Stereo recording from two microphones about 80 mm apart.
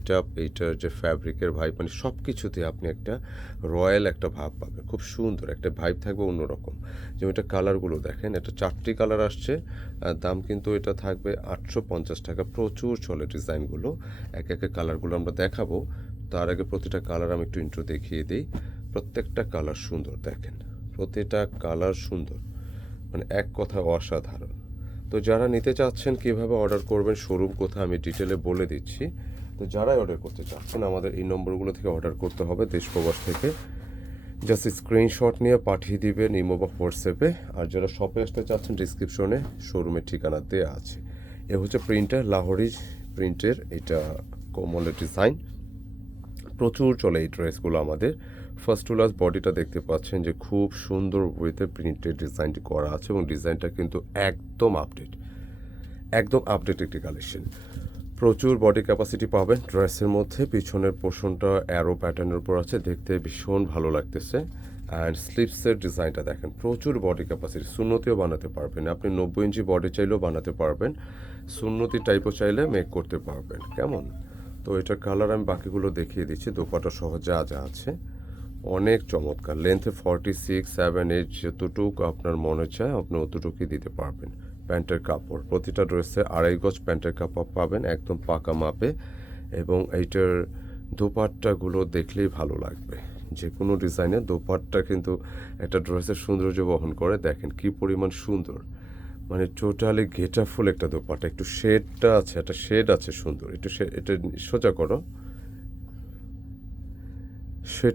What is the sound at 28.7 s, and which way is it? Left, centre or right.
Speech, right.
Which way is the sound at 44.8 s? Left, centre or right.
Centre.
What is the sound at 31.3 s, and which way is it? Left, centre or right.
Speech, centre.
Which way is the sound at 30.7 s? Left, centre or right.
Right.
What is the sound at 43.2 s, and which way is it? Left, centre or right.
Speech, right.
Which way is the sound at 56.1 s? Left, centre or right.
Right.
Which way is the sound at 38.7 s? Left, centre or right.
Right.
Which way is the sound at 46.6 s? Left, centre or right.
Right.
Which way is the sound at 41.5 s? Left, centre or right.
Right.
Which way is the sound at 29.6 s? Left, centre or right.
Right.